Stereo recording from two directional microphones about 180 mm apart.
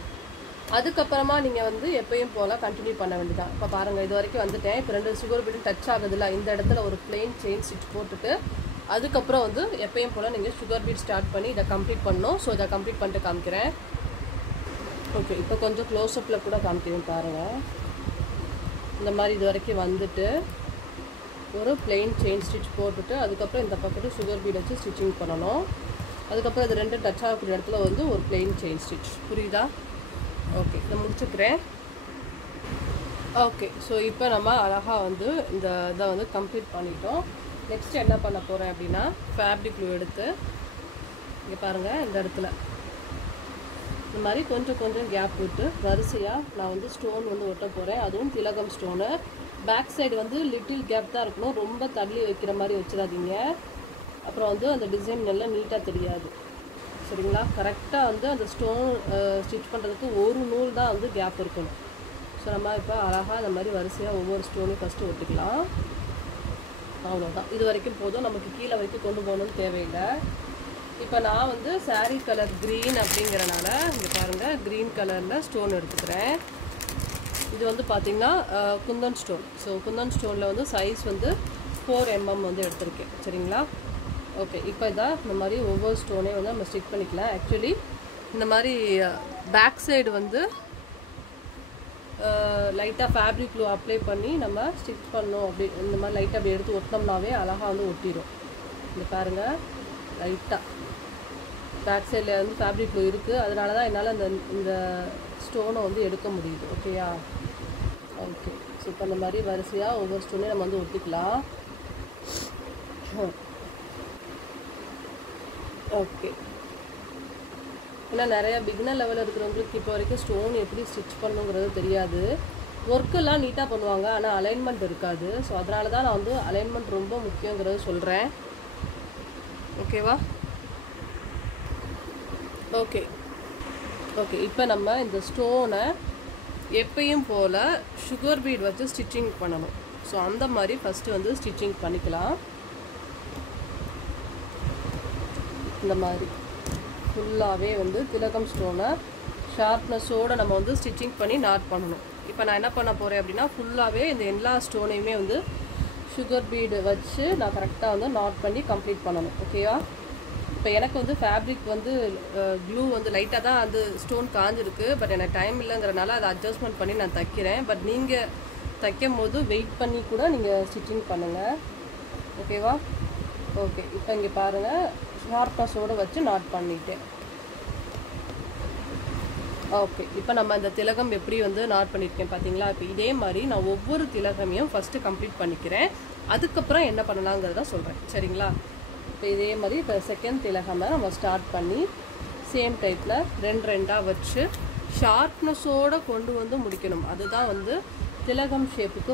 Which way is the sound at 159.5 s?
25° left (ahead or behind).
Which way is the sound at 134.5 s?
30° left (ahead or behind).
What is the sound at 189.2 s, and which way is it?
Speech, 25° left (ahead or behind).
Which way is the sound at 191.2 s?
25° left (ahead or behind).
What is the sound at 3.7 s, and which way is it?
Speech, 25° left (ahead or behind).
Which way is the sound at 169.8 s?
20° left (ahead or behind).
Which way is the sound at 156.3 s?
25° left (ahead or behind).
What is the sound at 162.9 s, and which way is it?
Speech, 50° left (ahead or behind).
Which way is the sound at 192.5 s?
20° left (ahead or behind).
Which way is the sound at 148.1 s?
20° left (ahead or behind).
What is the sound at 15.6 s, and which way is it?
Speech, 35° left (ahead or behind).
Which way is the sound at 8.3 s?
20° left (ahead or behind).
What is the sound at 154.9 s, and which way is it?
Speech, 40° left (ahead or behind).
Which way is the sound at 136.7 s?
45° left (ahead or behind).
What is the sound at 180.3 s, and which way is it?
Speech, 35° left (ahead or behind).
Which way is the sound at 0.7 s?
25° left (ahead or behind).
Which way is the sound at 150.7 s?
45° left (ahead or behind).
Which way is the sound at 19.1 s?
30° left (ahead or behind).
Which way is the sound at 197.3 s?
45° left (ahead or behind).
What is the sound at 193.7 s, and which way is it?
Speech, 45° left (ahead or behind).